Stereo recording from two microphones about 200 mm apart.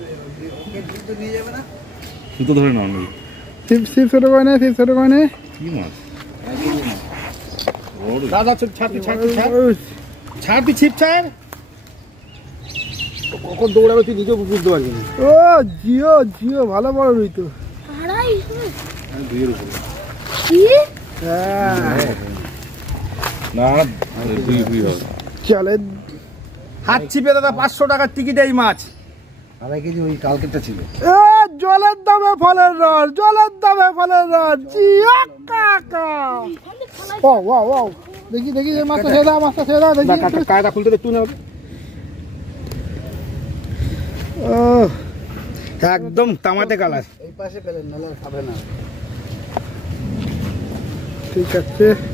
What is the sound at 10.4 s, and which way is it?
Speech, 50° right (ahead or behind).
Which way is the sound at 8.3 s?
30° right (ahead or behind).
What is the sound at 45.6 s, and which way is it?
Speech, 45° left (ahead or behind).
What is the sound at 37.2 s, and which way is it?
Speech, 20° right (ahead or behind).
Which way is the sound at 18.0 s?
55° right (ahead or behind).